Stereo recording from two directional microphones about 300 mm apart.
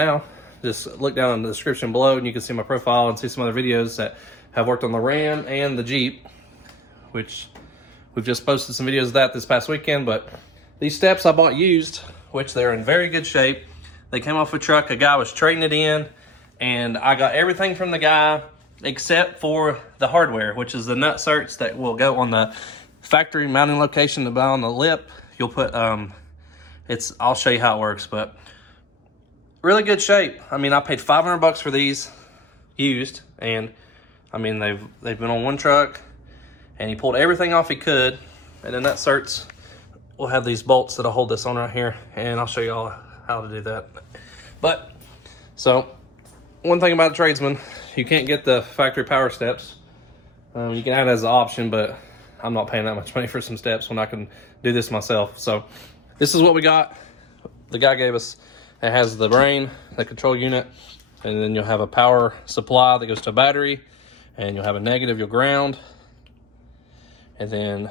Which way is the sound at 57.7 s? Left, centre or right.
Centre.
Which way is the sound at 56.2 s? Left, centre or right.
Left.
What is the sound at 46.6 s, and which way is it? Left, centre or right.
Speech, centre.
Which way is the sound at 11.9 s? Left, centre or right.
Centre.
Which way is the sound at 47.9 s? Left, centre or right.
Left.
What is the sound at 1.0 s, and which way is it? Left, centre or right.
Speech, centre.